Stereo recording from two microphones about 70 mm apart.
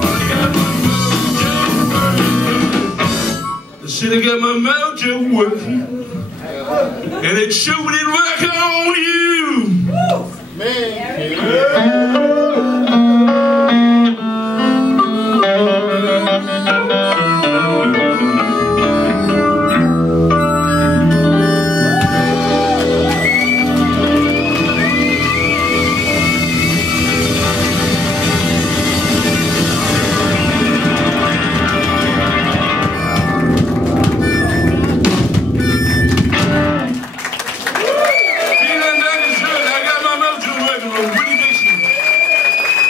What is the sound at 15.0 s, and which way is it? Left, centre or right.
Music, centre.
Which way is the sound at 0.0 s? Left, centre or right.
Centre.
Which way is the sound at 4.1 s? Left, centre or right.
Centre.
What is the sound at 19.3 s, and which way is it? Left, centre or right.
Music, centre.